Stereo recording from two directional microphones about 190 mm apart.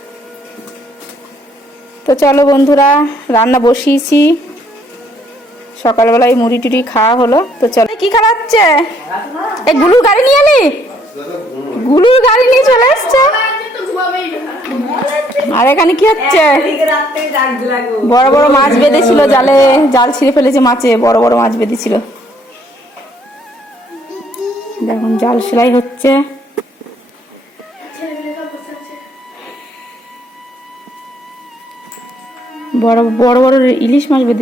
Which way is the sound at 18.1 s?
20° left (ahead or behind).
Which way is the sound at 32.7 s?
20° left (ahead or behind).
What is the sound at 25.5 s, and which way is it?
A woman's voice, 15° left (ahead or behind).